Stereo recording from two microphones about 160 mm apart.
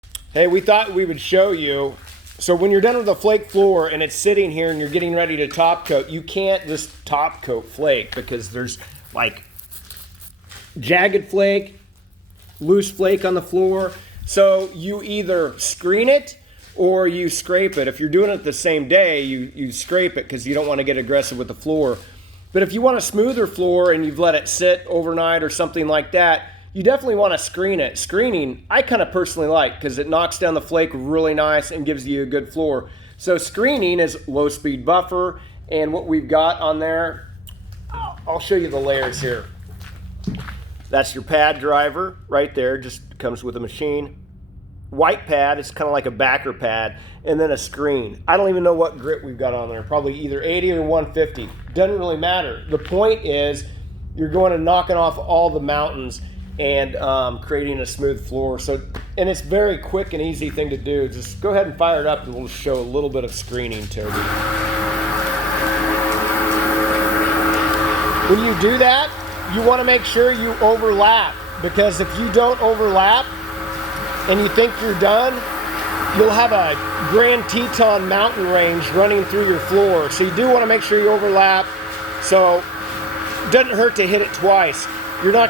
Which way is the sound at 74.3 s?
30° right (ahead or behind).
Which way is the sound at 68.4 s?
30° right (ahead or behind).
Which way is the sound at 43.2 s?
25° right (ahead or behind).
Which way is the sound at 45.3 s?
25° right (ahead or behind).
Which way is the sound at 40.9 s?
25° right (ahead or behind).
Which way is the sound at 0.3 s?
35° right (ahead or behind).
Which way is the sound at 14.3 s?
35° right (ahead or behind).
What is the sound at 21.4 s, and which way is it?
Speech, 35° right (ahead or behind).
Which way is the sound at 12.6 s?
20° right (ahead or behind).